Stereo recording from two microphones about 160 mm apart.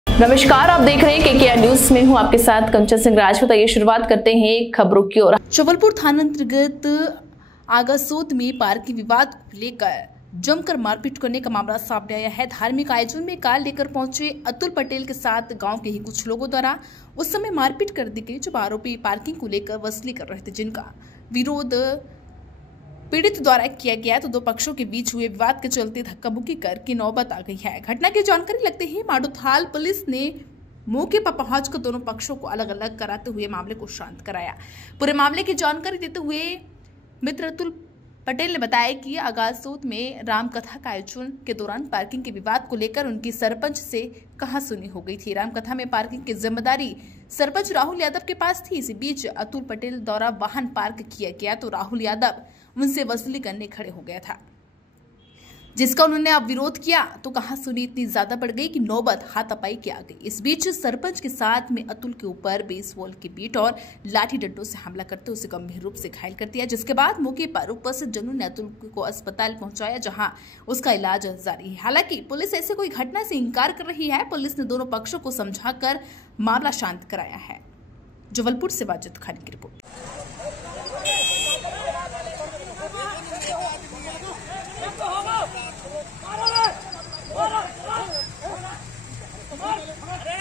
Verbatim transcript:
नमस्कार, आप देख रहे हैं के के आर न्यूज में हूं आपके साथ कंचन सिंह राजपूत। आइए शुरुआत करते हैं खबरों की ओर। जबलपुर थाना अंतर्गत आगासोत में पार्किंग विवाद को लेकर जमकर मारपीट करने का मामला सामने आया है। धार्मिक आयोजन में कार लेकर पहुंचे अतुल पटेल के साथ गांव के ही कुछ लोगों द्वारा उस समय मारपीट कर दी गई, जब आरोपी पार्किंग को लेकर वसूली कर रहे थे, जिनका विरोध पीड़ित द्वारा किया गया। तो दो पक्षों के बीच हुए विवाद के चलते धक्का मुक्की कर की नौबत आ गई है। घटना की जानकारी लगते ही माडोथाल पुलिस ने मौके पर पहुंचकर दोनों पक्षों को अलग अलग कराते हुए मामले को शांत कराया। पूरे मामले की जानकारी देते हुए मित्र अतुल पटेल ने बताया कि आगासोत में रामकथा का आयोजन के दौरान पार्किंग के विवाद को लेकर उनकी सरपंच से कहासुनी हो गई थी। रामकथा में पार्किंग की जिम्मेदारी सरपंच राहुल यादव के पास थी। इसी बीच अतुल पटेल द्वारा वाहन पार्क किया गया तो राहुल यादव उनसे वसूली करने खड़े हो गया था, जिसका उन्होंने अब विरोध किया तो कहासुनी इतनी ज्यादा बढ़ गई कि नौबत हाथापाई की आ गई। इस बीच सरपंच के साथ में अतुल के ऊपर बेसबॉल की बीट और लाठी डंडों से हमला करते उसे गंभीर रूप से घायल कर दिया, जिसके बाद मौके पर उपस्थित जनों ने अतुल को अस्पताल पहुंचाया, जहां उसका इलाज जारी है। हालांकि पुलिस ऐसे कोई घटना से इंकार कर रही है। पुलिस ने दोनों पक्षों को समझाकर मामला शांत कराया है। जबलपुर से वाजिद खान की रिपोर्ट।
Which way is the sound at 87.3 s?
5° right (ahead or behind).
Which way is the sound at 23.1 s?
25° left (ahead or behind).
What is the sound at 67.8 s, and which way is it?
A woman's voice, 20° left (ahead or behind).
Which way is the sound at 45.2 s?
15° left (ahead or behind).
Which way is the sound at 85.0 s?
10° right (ahead or behind).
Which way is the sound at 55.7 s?
15° left (ahead or behind).